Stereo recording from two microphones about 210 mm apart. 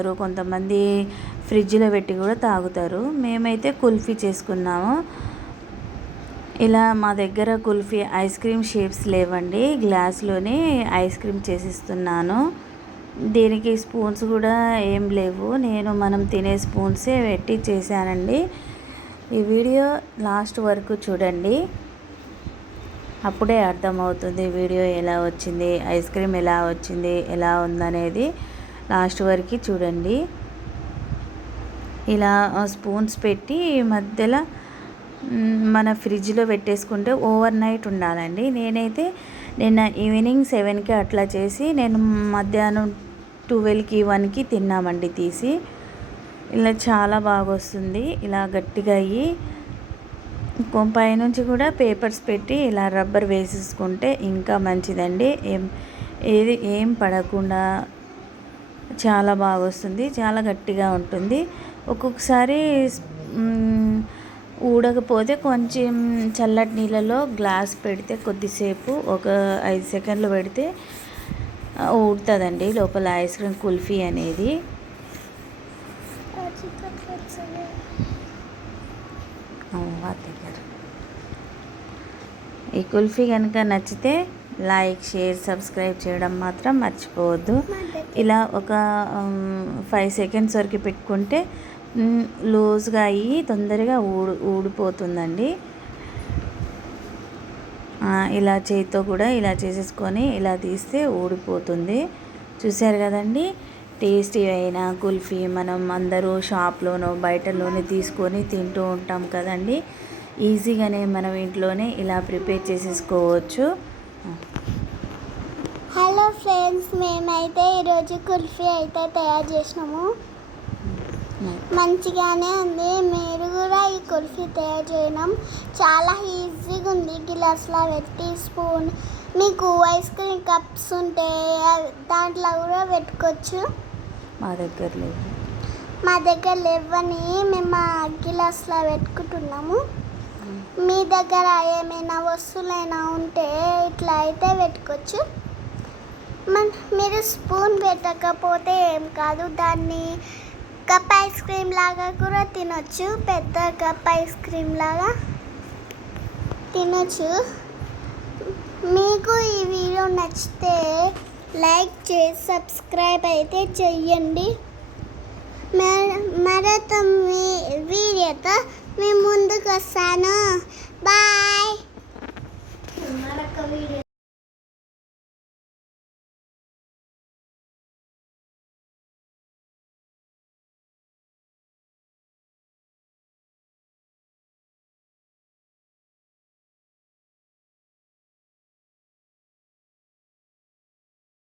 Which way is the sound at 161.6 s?
40° right (ahead or behind).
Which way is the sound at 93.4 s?
Centre (ahead or behind).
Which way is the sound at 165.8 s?
15° right (ahead or behind).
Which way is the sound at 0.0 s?
Centre (ahead or behind).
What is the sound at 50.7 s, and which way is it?
A woman's voice, 5° right (ahead or behind).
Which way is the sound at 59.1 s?
Centre (ahead or behind).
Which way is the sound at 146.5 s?
15° right (ahead or behind).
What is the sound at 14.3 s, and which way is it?
A woman's voice, 5° right (ahead or behind).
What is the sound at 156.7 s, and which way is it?
Child singing, 25° right (ahead or behind).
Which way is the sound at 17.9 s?
5° right (ahead or behind).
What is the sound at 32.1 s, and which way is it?
A woman's voice, centre (ahead or behind).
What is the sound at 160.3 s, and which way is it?
Child singing, 50° right (ahead or behind).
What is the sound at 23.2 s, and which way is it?
A woman's voice, 5° right (ahead or behind).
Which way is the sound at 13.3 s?
35° right (ahead or behind).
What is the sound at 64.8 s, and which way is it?
A woman's voice, centre (ahead or behind).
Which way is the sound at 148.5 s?
5° right (ahead or behind).